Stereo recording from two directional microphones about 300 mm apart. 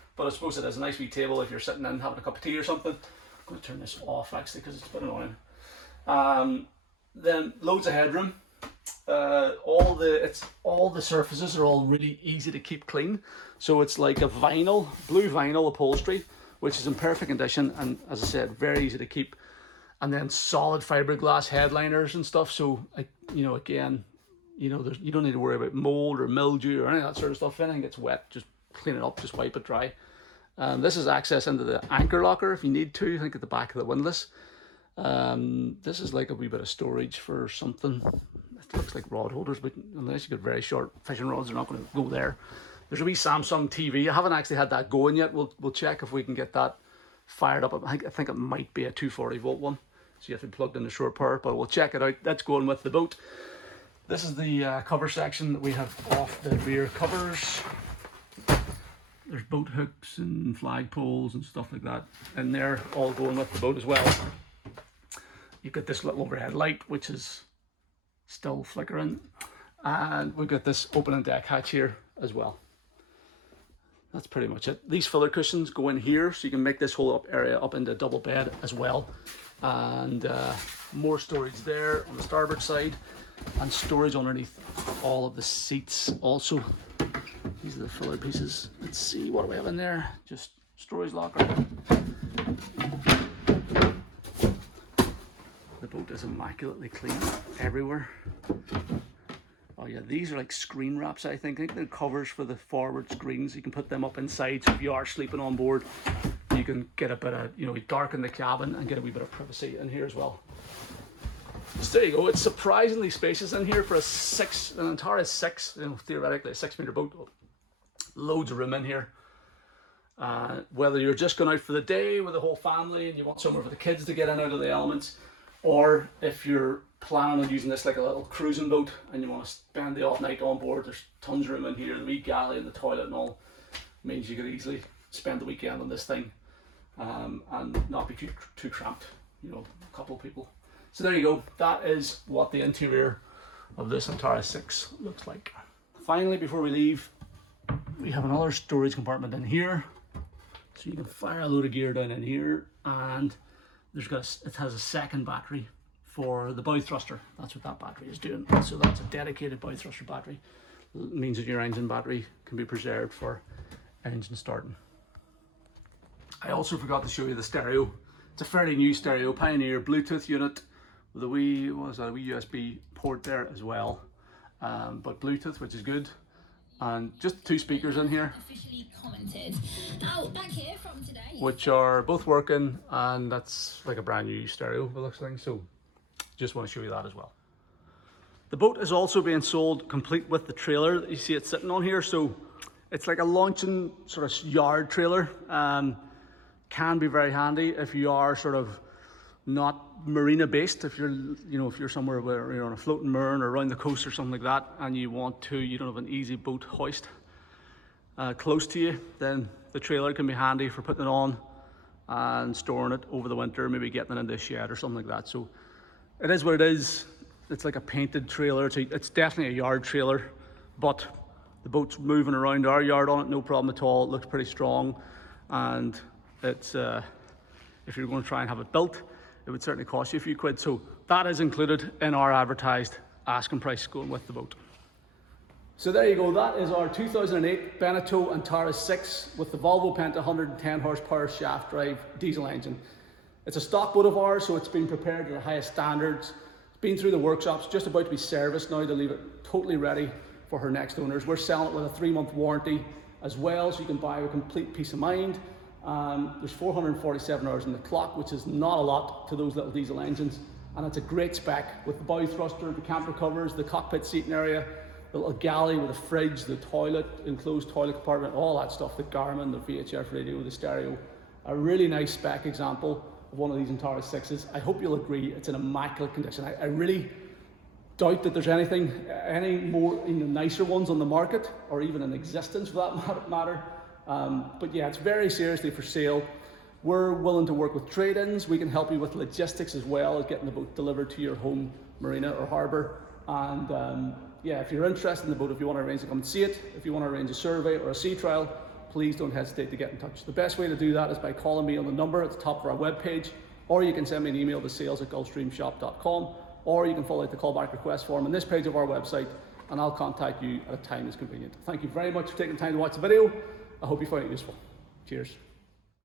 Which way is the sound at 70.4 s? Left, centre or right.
Left.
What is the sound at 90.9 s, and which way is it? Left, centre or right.
Speech, centre.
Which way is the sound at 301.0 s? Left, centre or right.
Centre.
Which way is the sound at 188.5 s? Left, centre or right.
Centre.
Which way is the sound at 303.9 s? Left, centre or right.
Centre.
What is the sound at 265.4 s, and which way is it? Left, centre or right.
A man's voice, centre.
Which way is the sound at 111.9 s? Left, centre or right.
Centre.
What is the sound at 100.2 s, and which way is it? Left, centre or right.
Speech, centre.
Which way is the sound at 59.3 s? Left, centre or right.
Centre.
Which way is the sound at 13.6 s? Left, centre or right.
Centre.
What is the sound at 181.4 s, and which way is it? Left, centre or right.
A man's voice, centre.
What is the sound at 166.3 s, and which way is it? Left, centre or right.
Speech, centre.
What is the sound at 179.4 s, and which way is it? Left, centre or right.
Speech, left.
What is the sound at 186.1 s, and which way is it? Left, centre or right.
Speech, centre.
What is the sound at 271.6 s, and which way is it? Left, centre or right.
A man's voice, centre.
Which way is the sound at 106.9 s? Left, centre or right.
Centre.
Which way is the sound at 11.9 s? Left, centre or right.
Right.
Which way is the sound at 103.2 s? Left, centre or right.
Centre.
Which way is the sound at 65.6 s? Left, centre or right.
Centre.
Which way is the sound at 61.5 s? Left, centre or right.
Centre.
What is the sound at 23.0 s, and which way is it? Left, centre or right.
Speech, centre.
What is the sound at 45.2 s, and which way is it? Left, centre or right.
Speech, centre.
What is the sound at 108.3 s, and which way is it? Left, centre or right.
Speech, centre.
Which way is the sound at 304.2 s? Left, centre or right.
Centre.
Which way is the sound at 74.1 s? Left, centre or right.
Left.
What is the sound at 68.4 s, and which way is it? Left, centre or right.
Speech, centre.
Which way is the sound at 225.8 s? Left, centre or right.
Centre.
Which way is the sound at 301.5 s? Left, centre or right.
Centre.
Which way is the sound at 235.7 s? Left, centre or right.
Centre.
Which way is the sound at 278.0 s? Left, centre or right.
Centre.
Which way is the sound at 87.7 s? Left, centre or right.
Centre.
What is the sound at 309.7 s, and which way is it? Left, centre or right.
A man's voice, centre.